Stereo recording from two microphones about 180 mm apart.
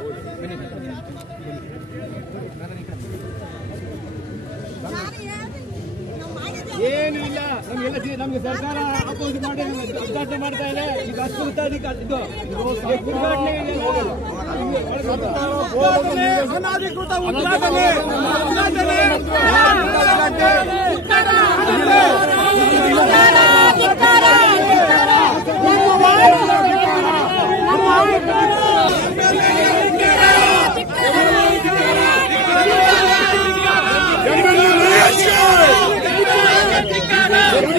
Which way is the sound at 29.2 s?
60° right (ahead or behind).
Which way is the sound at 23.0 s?
25° right (ahead or behind).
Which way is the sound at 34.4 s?
10° left (ahead or behind).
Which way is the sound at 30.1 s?
60° right (ahead or behind).